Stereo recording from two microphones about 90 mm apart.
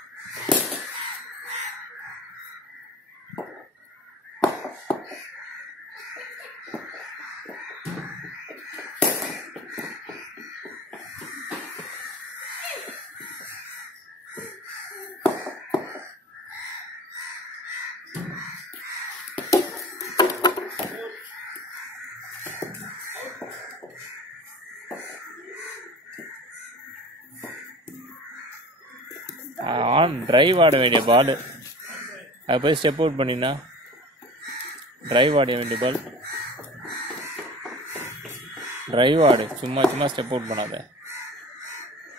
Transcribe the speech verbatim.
on drive ஆட வேண்டிய பால் அதை போய் ஸ்டெப் அவுட் பண்ணினா டிரைவ் ஆட வேண்டிய பால் டிரைவ் ஆடு சும்மா சும்மா ஸ்டெப் அவுட் பண்ணாத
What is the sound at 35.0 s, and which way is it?
Speech, 60° right (ahead or behind).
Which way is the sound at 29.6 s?
70° right (ahead or behind).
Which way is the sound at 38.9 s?
60° right (ahead or behind).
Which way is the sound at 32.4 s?
65° right (ahead or behind).